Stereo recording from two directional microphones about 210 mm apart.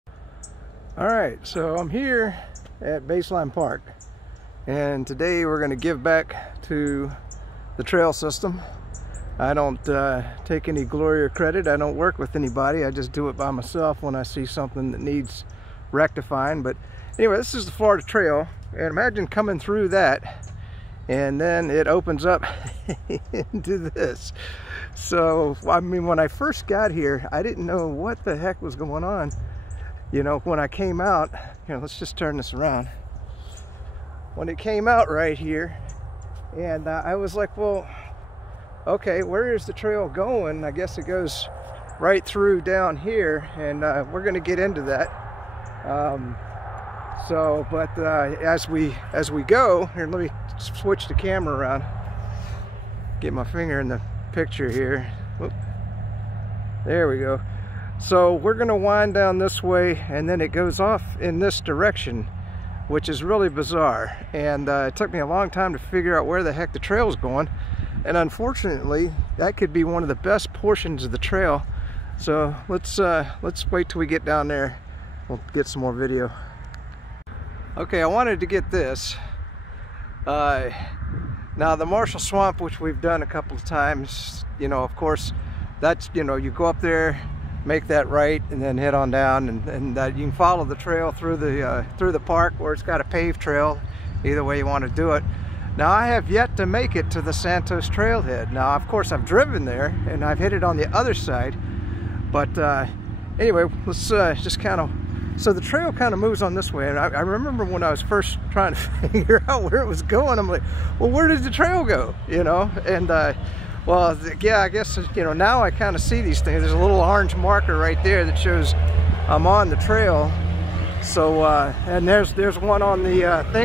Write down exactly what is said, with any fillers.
All right, so I'm here at Baseline Park, and today we're going to give back to the trail system. I don't uh, take any glory or credit. I don't work with anybody. I just do it by myself when I see something that needs rectifying. But anyway, this is the Florida Trail, and imagine coming through that and then it opens up into this. So I mean, when I first got here, I didn't know what the heck was going on. You know, when I came out, you know, let's just turn this around. When it came out right here, and uh, I was like, well, okay, where is the trail going? I guess it goes right through down here, and uh, we're going to get into that. Um, so, but uh, as we as we go, here, let me switch the camera around. Get my finger in the picture here. Whoop. There we go. So we're going to wind down this way, and then it goes off in this direction, which is really bizarre. And uh, it took me a long time to figure out where the heck the trail's going. And unfortunately, that could be one of the best portions of the trail. So let's uh, let's wait till we get down there. We'll get some more video. Okay, I wanted to get this. Uh, now the Marshall Swamp, which we've done a couple of times, you know, of course, that's, you know, you go up there, make that right, and then head on down, and, and uh, you can follow the trail through the uh, through the park, where it's got a paved trail. Either way you want to do it. Now I have yet to make it to the Santos Trailhead. Now of course I've driven there and I've hit it on the other side, but uh, anyway, let's uh, just kind of, so the trail kind of moves on this way, and I, I remember when I was first trying to figure out where it was going, I'm like, well, where did the trail go, you know? And uh, well, yeah, I guess, you know, now I kind of see these things. There's a little orange marker right there that shows I'm on the trail. So, uh, and there's there's one on the uh, thing.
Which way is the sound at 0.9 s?
10° left (ahead or behind).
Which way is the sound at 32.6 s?
40° left (ahead or behind).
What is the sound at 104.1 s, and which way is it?
Speech, 5° left (ahead or behind).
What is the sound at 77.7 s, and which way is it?
Speech, centre (ahead or behind).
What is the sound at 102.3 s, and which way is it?
Speech, 5° right (ahead or behind).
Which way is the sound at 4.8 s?
10° left (ahead or behind).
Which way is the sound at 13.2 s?
5° right (ahead or behind).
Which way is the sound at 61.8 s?
5° left (ahead or behind).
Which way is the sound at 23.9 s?
Centre (ahead or behind).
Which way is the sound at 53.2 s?
Centre (ahead or behind).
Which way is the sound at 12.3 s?
10° left (ahead or behind).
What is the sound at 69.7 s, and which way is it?
Speech, 10° right (ahead or behind).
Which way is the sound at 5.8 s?
5° right (ahead or behind).